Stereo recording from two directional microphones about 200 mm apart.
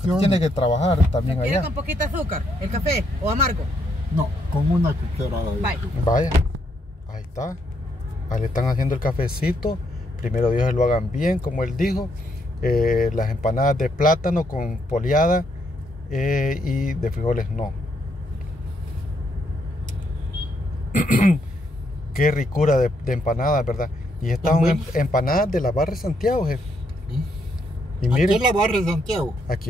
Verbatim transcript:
Tiene que trabajar también allá. ¿Quiere con poquita azúcar, el café o amargo? No, con una cucharada. Vaya. Vaya, ahí está. Ahí le están haciendo el cafecito. Primero Dios que lo hagan bien, como él dijo. Eh, las empanadas de plátano con poleada eh, y de frijoles no. Qué ricura de, de empanadas, ¿verdad? Y estas son empanadas de la barra Santiago, jefe. Y miren, aquí es la barra Santiago. Aquí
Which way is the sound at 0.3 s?
25° left (ahead or behind).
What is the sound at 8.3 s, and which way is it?
Speech, 40° left (ahead or behind).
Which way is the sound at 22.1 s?
45° left (ahead or behind).